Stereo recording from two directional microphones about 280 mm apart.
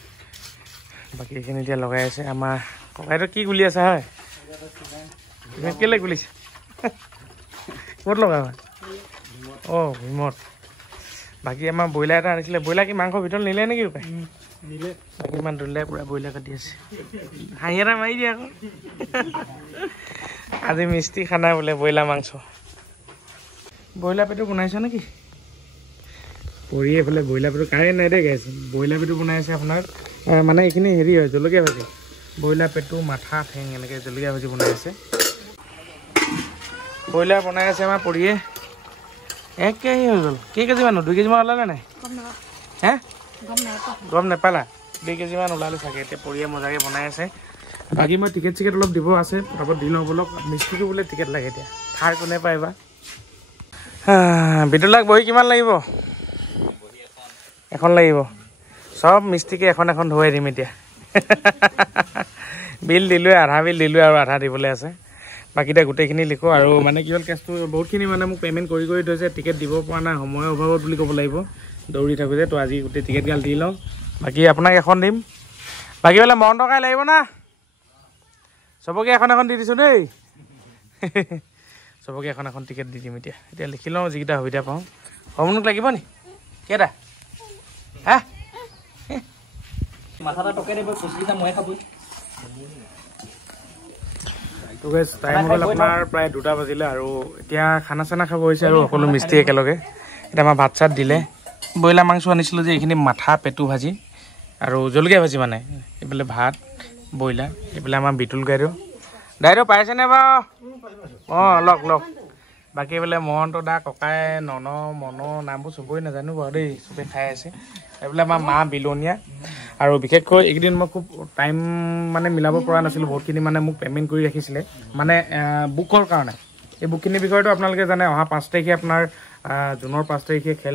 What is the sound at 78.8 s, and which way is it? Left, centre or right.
Speech, centre.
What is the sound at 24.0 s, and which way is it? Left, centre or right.
Speech, centre.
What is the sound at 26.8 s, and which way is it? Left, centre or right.
Speech, centre.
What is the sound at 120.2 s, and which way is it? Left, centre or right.
Speech, left.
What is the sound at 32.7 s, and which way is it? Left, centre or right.
Speech, centre.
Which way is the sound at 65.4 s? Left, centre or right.
Centre.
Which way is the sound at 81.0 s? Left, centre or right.
Centre.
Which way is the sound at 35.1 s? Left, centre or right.
Centre.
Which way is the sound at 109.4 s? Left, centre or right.
Centre.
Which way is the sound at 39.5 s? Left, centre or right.
Centre.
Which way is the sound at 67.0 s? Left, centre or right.
Centre.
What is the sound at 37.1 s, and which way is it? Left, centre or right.
Speech, centre.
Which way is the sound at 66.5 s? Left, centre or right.
Left.